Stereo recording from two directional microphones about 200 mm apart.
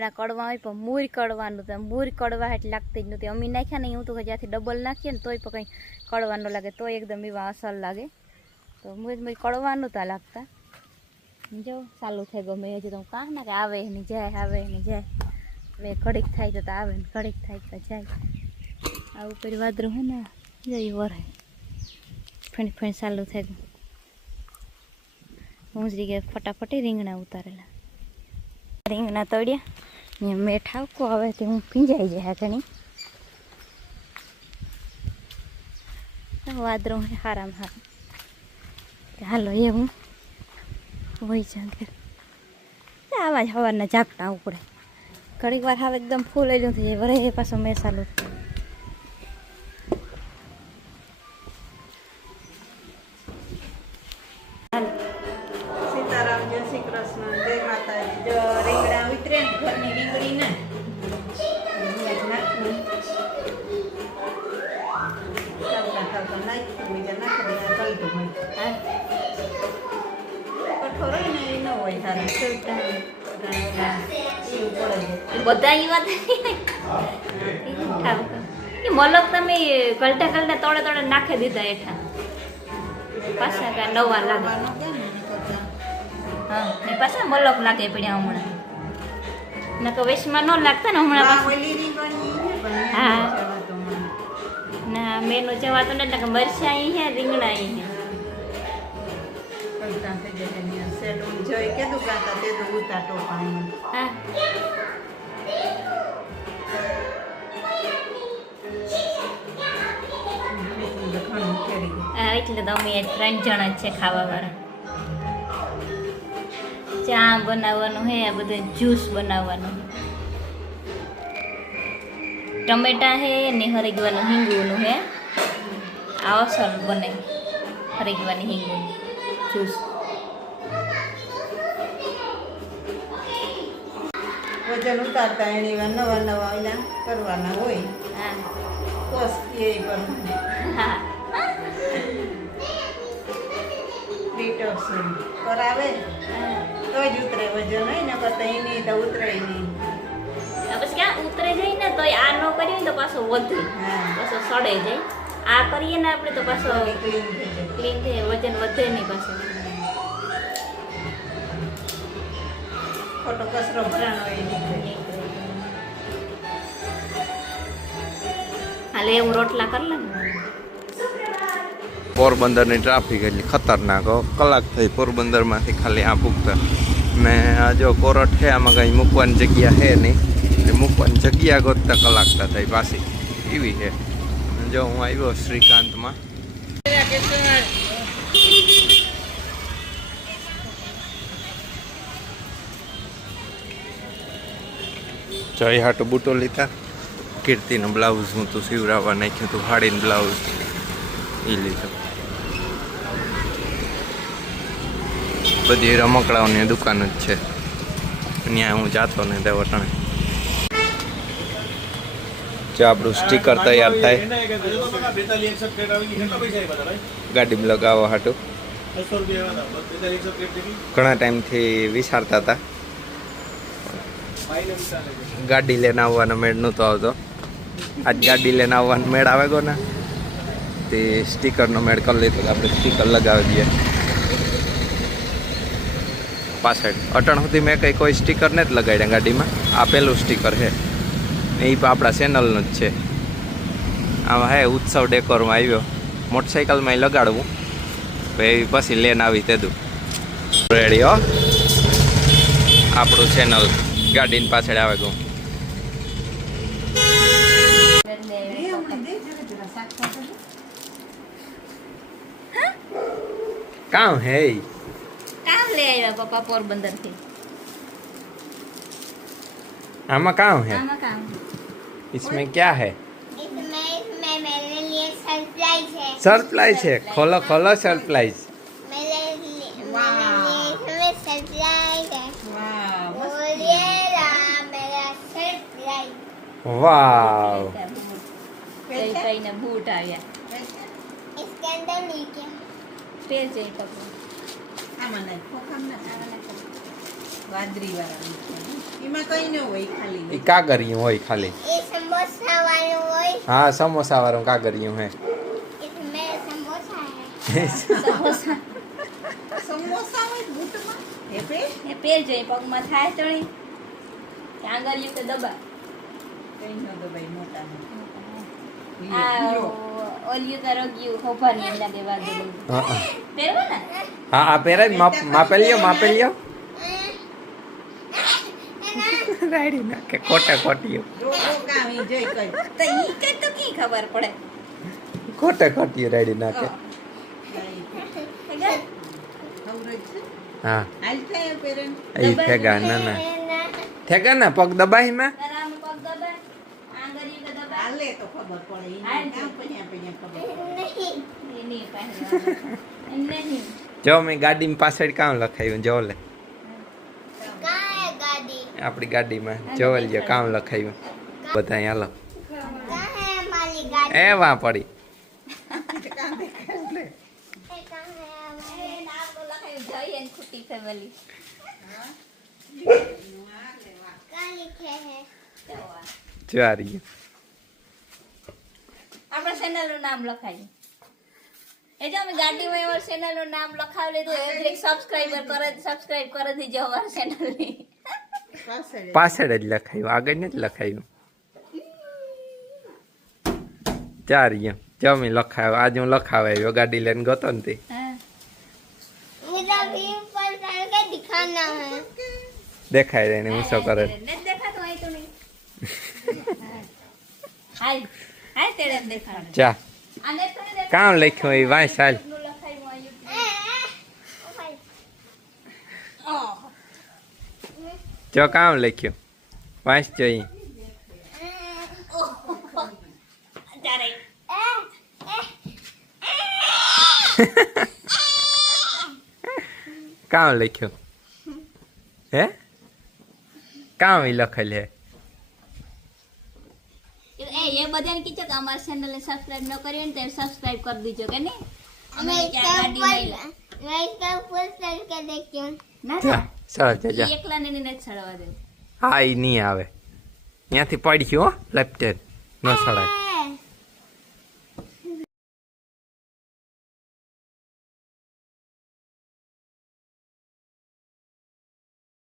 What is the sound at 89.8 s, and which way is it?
A woman's voice, 5° left (ahead or behind).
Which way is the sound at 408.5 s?
40° right (ahead or behind).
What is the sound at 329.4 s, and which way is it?
A man's voice, 5° right (ahead or behind).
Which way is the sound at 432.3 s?
15° right (ahead or behind).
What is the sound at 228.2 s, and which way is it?
Speech, 5° right (ahead or behind).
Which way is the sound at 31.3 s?
15° right (ahead or behind).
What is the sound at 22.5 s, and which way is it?
Speech, centre (ahead or behind).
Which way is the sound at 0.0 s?
10° right (ahead or behind).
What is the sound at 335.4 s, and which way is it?
A man's voice, 15° right (ahead or behind).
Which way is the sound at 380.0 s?
25° right (ahead or behind).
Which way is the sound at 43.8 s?
10° right (ahead or behind).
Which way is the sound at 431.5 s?
5° right (ahead or behind).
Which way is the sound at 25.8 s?
Centre (ahead or behind).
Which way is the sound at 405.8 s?
10° right (ahead or behind).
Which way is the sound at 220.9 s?
Centre (ahead or behind).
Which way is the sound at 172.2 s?
Centre (ahead or behind).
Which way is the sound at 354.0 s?
10° right (ahead or behind).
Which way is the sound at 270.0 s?
5° right (ahead or behind).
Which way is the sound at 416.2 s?
25° right (ahead or behind).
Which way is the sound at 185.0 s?
Centre (ahead or behind).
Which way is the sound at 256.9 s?
40° right (ahead or behind).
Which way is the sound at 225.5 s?
Centre (ahead or behind).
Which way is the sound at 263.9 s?
Centre (ahead or behind).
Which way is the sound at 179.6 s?
15° left (ahead or behind).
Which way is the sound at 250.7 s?
Centre (ahead or behind).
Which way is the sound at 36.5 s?
10° right (ahead or behind).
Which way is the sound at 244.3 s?
10° right (ahead or behind).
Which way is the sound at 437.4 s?
15° right (ahead or behind).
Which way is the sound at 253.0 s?
Centre (ahead or behind).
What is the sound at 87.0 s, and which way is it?
A woman's voice, 5° left (ahead or behind).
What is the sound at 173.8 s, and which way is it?
Speech, 15° right (ahead or behind).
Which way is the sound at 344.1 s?
20° right (ahead or behind).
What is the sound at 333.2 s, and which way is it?
A woman's voice, 45° right (ahead or behind).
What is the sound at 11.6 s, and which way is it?
Speech, 25° right (ahead or behind).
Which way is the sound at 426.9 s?
5° right (ahead or behind).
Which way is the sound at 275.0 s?
10° right (ahead or behind).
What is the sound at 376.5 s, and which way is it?
Speech, 5° right (ahead or behind).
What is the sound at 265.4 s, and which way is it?
A child's voice, 40° right (ahead or behind).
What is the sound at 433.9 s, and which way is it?
Speech, 10° right (ahead or behind).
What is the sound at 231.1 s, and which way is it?
Speech, 15° right (ahead or behind).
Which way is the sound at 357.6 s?
10° right (ahead or behind).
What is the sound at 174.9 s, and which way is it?
Speech, 10° right (ahead or behind).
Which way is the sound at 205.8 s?
5° left (ahead or behind).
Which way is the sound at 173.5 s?
5° right (ahead or behind).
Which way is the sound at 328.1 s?
20° right (ahead or behind).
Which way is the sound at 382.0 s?
25° right (ahead or behind).